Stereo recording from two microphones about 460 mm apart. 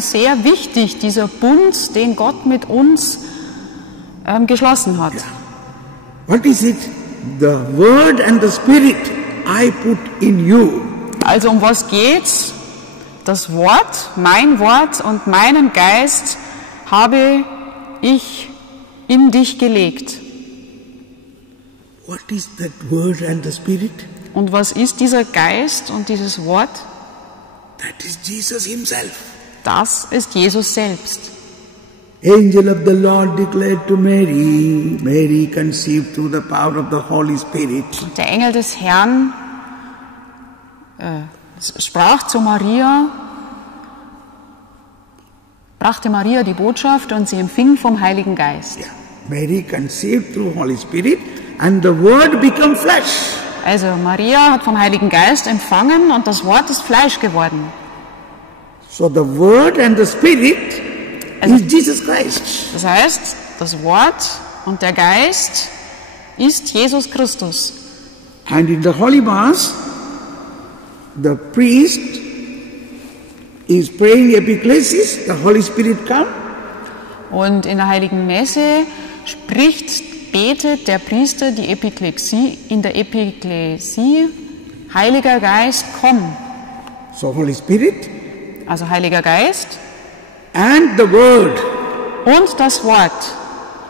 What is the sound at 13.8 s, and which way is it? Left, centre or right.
A woman's voice, left.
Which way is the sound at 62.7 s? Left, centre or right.
Left.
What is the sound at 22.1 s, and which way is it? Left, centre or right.
A man's voice, right.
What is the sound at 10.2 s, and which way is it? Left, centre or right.
A man's voice, right.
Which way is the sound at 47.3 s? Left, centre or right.
Centre.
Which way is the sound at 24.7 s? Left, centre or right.
Left.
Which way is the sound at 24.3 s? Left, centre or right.
Left.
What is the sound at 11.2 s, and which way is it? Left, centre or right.
A woman's voice, left.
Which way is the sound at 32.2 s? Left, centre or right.
Centre.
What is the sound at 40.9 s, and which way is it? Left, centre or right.
Speech, left.